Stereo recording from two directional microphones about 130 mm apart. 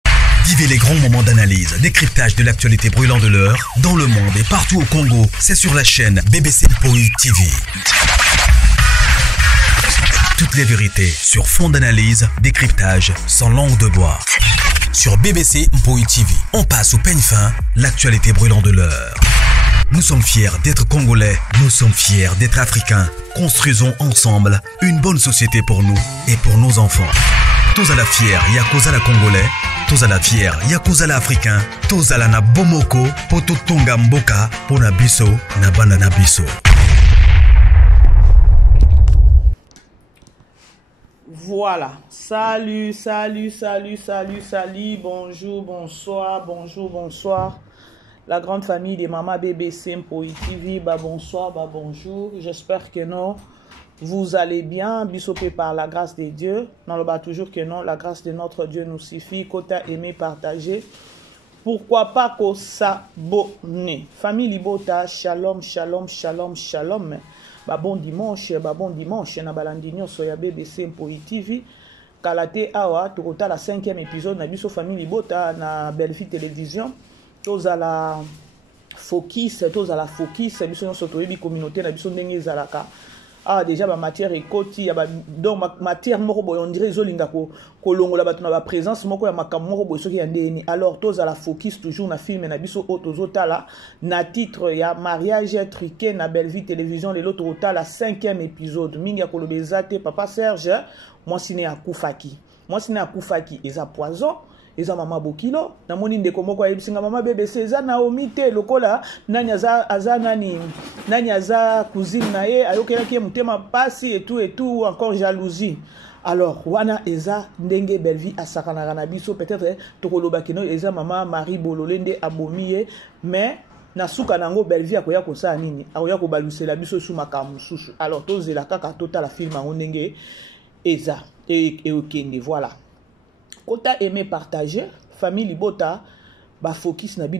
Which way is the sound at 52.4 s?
35° right (ahead or behind).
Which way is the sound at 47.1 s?
25° right (ahead or behind).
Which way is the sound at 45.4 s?
45° right (ahead or behind).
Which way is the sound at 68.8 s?
25° right (ahead or behind).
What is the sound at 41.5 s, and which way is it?
Speech, 15° right (ahead or behind).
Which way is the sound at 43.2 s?
35° right (ahead or behind).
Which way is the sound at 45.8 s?
45° right (ahead or behind).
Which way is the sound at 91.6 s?
25° right (ahead or behind).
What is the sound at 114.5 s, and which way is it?
A man's voice, 25° right (ahead or behind).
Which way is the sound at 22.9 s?
Centre (ahead or behind).